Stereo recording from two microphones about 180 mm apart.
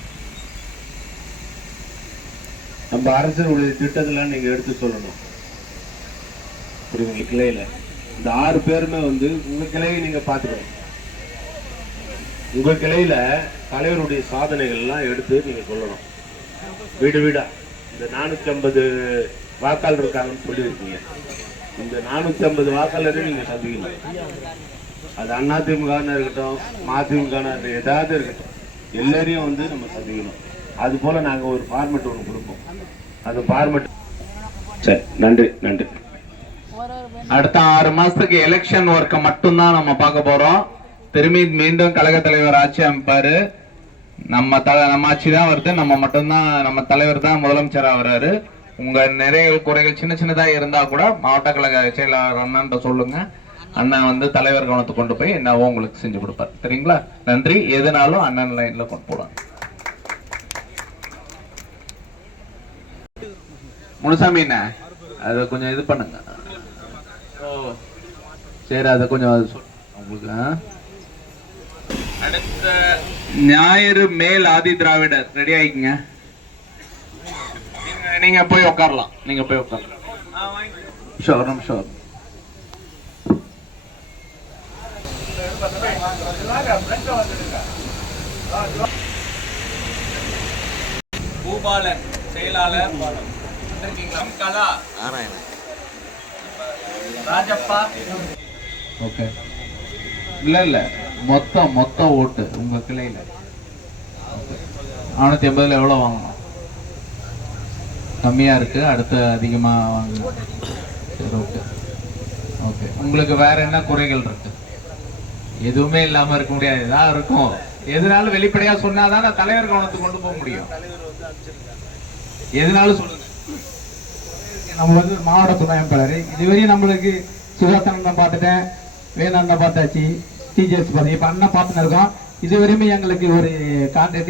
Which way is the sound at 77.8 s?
65° right (ahead or behind).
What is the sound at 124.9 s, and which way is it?
A man's voice, 55° left (ahead or behind).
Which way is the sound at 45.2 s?
45° left (ahead or behind).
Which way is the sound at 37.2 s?
30° left (ahead or behind).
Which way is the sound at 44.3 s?
25° left (ahead or behind).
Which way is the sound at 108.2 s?
55° left (ahead or behind).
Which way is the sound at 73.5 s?
85° right.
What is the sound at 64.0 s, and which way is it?
A man's voice, 20° left (ahead or behind).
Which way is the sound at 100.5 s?
60° left (ahead or behind).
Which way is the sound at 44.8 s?
30° left (ahead or behind).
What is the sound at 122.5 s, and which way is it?
A man's voice, 55° left (ahead or behind).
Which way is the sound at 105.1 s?
50° left (ahead or behind).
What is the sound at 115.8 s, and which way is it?
A man's voice, 60° left (ahead or behind).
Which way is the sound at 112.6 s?
50° left (ahead or behind).